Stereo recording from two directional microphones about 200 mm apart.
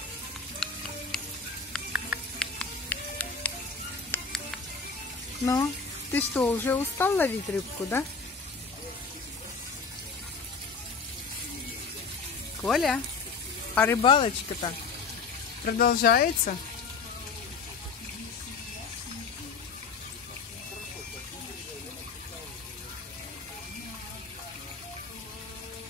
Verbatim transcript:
Ну, ты что, уже устал ловить рыбку, да? Коля, а рыбалочка-то продолжается?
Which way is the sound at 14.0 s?
25° left (ahead or behind).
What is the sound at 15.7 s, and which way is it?
Speech, 50° left (ahead or behind).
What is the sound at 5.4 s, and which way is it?
Speech, 15° left (ahead or behind).